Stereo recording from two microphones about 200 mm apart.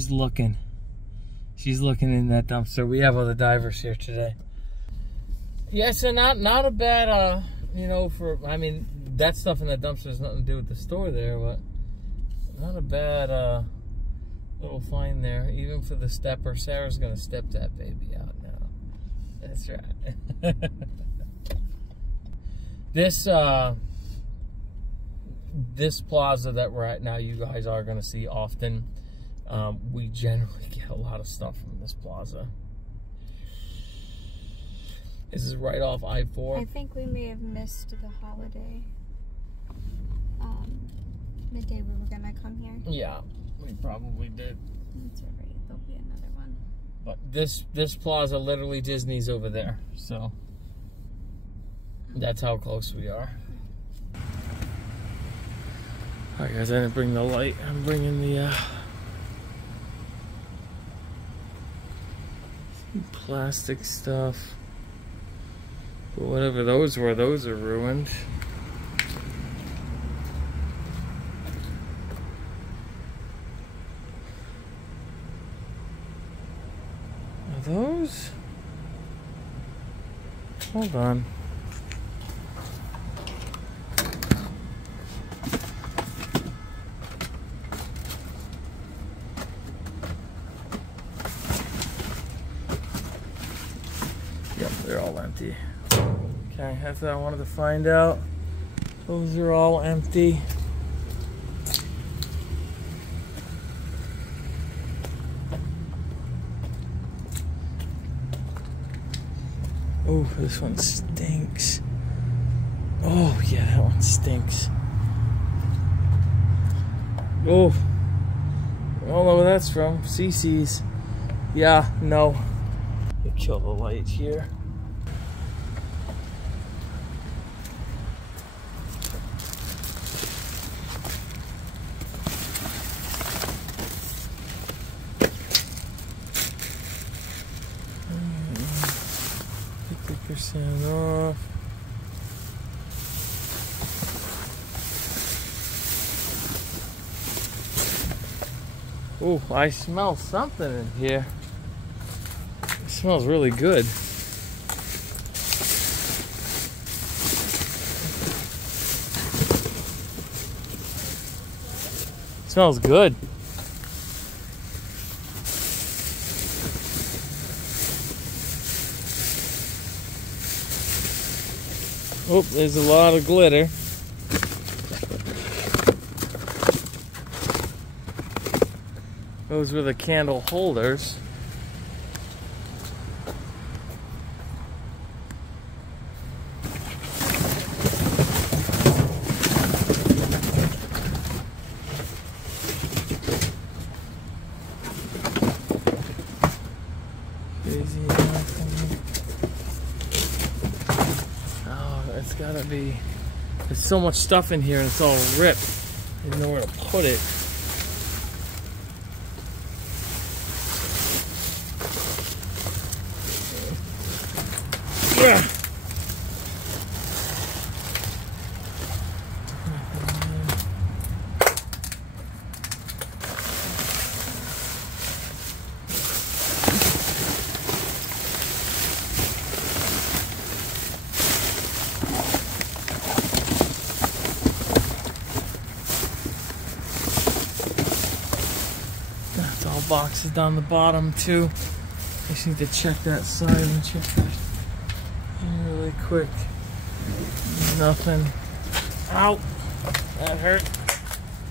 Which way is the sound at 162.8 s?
Centre (ahead or behind).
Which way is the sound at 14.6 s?
20° right (ahead or behind).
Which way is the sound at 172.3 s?
35° left (ahead or behind).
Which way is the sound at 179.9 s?
10° right (ahead or behind).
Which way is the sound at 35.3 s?
20° right (ahead or behind).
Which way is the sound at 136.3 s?
60° right (ahead or behind).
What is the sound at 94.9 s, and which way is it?
Speech, 10° left (ahead or behind).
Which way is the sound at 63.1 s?
30° right (ahead or behind).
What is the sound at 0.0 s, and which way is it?
Speech, 45° left (ahead or behind).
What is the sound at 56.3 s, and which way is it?
Speech, 20° right (ahead or behind).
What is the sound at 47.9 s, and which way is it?
Speech, 20° right (ahead or behind).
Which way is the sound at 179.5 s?
10° left (ahead or behind).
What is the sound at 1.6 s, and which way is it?
Speech, 45° left (ahead or behind).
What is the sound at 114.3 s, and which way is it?
Vehicle, 25° left (ahead or behind).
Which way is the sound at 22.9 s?
25° right (ahead or behind).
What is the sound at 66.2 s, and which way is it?
Speech, 30° right (ahead or behind).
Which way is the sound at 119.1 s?
20° left (ahead or behind).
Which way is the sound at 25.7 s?
20° right (ahead or behind).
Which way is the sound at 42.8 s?
20° right (ahead or behind).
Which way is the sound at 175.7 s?
25° left (ahead or behind).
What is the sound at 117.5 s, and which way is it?
Speech, 35° left (ahead or behind).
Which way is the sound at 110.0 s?
40° left (ahead or behind).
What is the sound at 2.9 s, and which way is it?
Speech, 25° right (ahead or behind).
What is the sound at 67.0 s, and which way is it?
Speech, 5° right (ahead or behind).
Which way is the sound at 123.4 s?
Centre (ahead or behind).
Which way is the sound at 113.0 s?
45° left (ahead or behind).